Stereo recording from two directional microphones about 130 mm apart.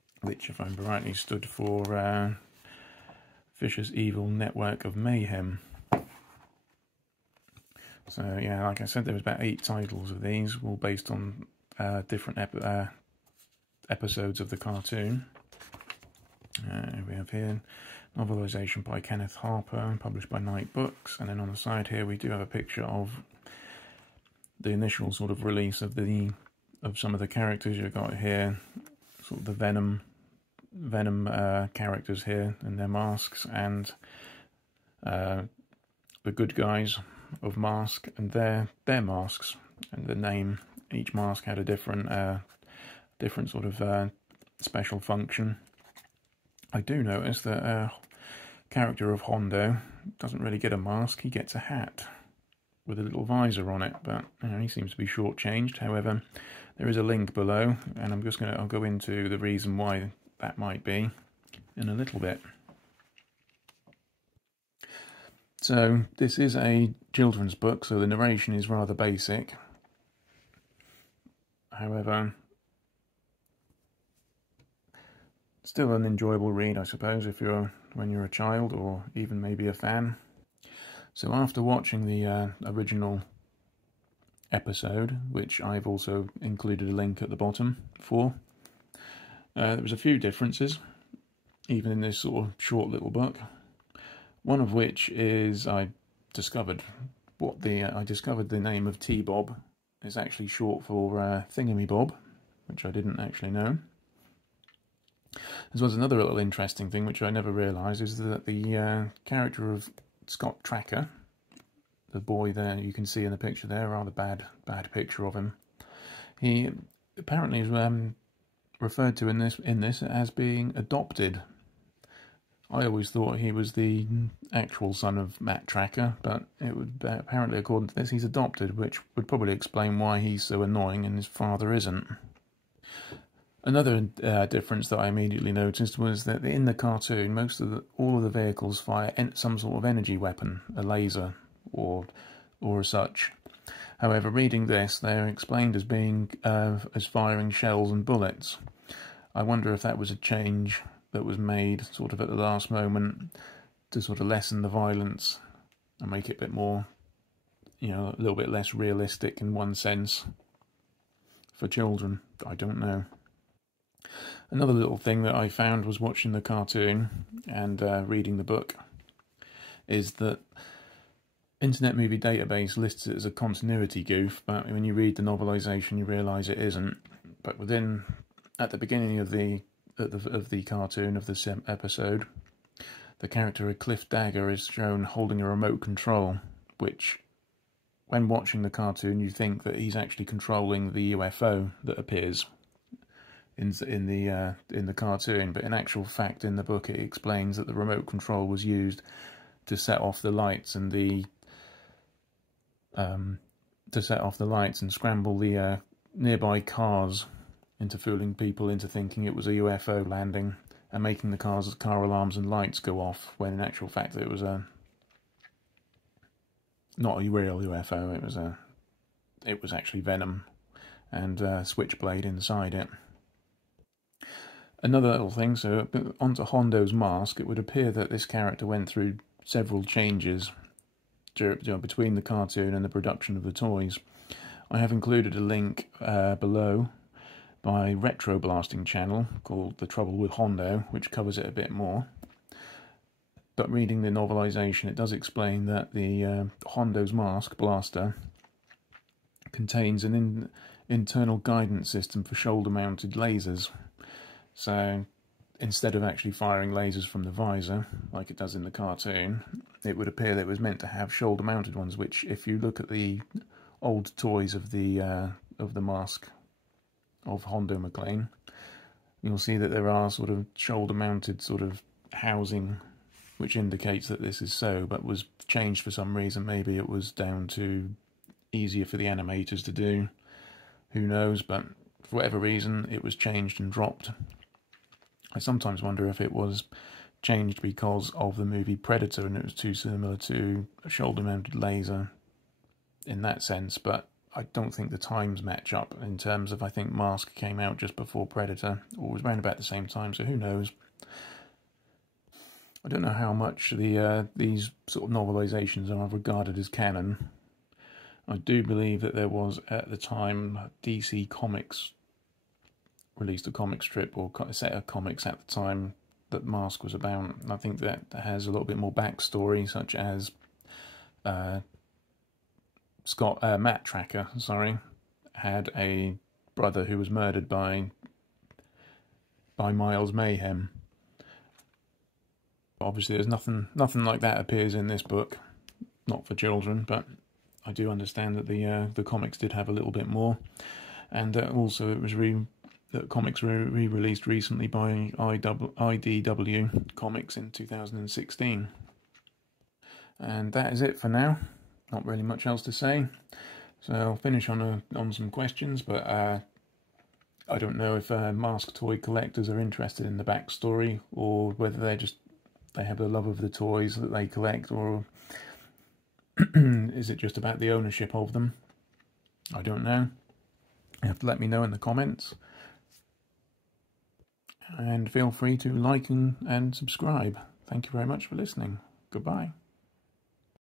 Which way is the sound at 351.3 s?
15° left (ahead or behind).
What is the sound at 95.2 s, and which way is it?
Speech, 45° left (ahead or behind).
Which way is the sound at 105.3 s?
35° left (ahead or behind).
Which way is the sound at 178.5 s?
35° left (ahead or behind).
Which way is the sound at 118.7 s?
25° left (ahead or behind).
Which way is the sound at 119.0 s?
30° left (ahead or behind).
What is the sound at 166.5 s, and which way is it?
Speech, 40° left (ahead or behind).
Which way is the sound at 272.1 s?
50° left (ahead or behind).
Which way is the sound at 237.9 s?
45° left (ahead or behind).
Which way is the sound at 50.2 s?
15° left (ahead or behind).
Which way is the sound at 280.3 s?
30° left (ahead or behind).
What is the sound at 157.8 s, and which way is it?
Speech, 40° left (ahead or behind).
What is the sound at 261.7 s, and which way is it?
Speech, 35° left (ahead or behind).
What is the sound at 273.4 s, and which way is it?
Speech, 35° left (ahead or behind).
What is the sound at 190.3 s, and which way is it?
Speech, 35° left (ahead or behind).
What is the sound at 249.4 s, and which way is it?
Speech, 45° left (ahead or behind).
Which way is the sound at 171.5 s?
35° left (ahead or behind).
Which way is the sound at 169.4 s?
40° left (ahead or behind).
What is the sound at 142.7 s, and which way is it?
Speech, 35° left (ahead or behind).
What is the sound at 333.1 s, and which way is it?
Speech, 40° left (ahead or behind).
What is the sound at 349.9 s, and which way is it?
Speech, 40° left (ahead or behind).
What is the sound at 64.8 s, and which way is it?
Speech, 35° left (ahead or behind).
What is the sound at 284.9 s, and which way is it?
Typing, 40° left (ahead or behind).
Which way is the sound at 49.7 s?
5° left (ahead or behind).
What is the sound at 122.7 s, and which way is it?
Speech, 35° left (ahead or behind).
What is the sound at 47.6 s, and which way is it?
Speech, 15° left (ahead or behind).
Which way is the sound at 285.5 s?
35° left (ahead or behind).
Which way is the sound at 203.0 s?
30° left (ahead or behind).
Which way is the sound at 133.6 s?
35° left (ahead or behind).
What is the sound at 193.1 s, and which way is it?
Speech, 20° left (ahead or behind).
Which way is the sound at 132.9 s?
35° left (ahead or behind).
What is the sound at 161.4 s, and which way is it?
Speech, 35° left (ahead or behind).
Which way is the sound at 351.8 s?
30° left (ahead or behind).